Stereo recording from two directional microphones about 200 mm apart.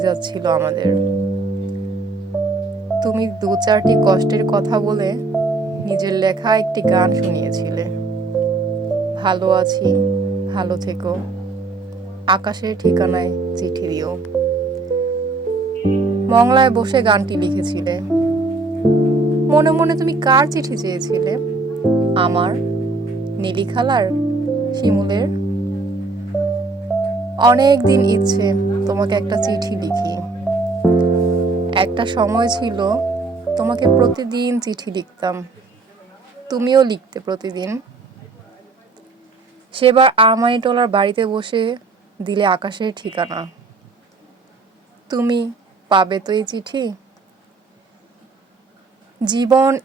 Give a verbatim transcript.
যাচ্ছিল আমাদের। তুমি দু চারটি কষ্টের কথা বলে নিজের লেখা একটি গান শুনিয়েছিলে। ভালো আছি, ভালো থেকো, আকাশের ঠিকানায় চিঠি দিও। মংলায় বসে গানটি লিখেছিলে। মনে মনে তুমি কার চিঠি চেয়েছিলে? আমার, নীলি খালার, শিমুলের? অনেক দিন ইচ্ছে তোমাকে একটা চিঠি লিখি। একটা সময় ছিল তোমাকে প্রতিদিন চিঠি লিখতাম, তুমিও লিখতে প্রতিদিন। সেবার আরমানিটোলার বাড়িতে বসে দিলে আকাশের ঠিকানা। তুমি পাবে তো এই চিঠি? জীবন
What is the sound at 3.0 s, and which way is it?
Speech, 20° right (ahead or behind).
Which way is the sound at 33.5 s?
20° right (ahead or behind).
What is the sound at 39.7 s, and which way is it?
Speech, 25° right (ahead or behind).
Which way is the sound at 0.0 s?
20° right (ahead or behind).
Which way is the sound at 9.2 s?
20° right (ahead or behind).